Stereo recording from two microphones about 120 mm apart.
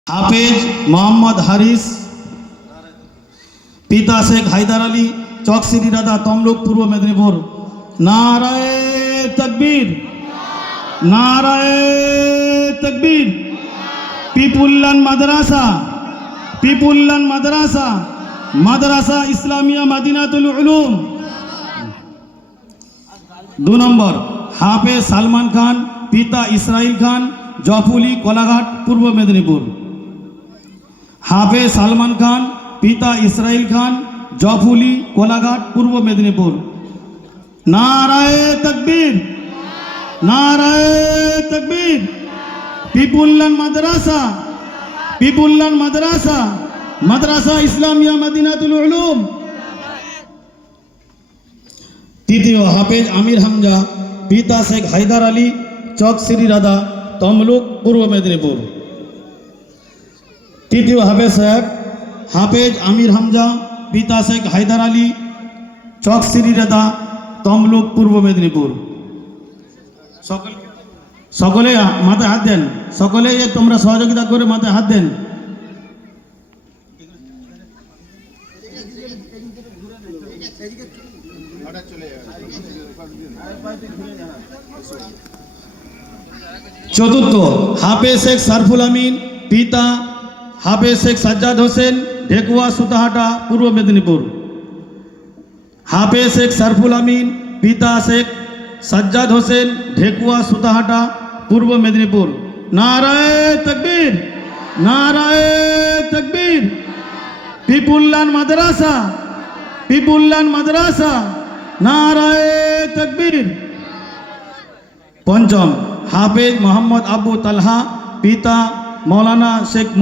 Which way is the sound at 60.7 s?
55° left (ahead or behind).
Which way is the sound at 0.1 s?
Centre (ahead or behind).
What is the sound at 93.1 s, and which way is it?
A man's voice, 40° left (ahead or behind).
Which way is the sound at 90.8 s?
50° right (ahead or behind).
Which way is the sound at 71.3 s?
15° right (ahead or behind).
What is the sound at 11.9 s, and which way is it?
A man's voice, 15° left (ahead or behind).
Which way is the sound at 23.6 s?
15° left (ahead or behind).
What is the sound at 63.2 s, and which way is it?
A man's voice, 90° left.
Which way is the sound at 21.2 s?
15° right (ahead or behind).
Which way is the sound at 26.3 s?
15° left (ahead or behind).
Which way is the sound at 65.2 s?
15° left (ahead or behind).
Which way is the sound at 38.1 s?
10° left (ahead or behind).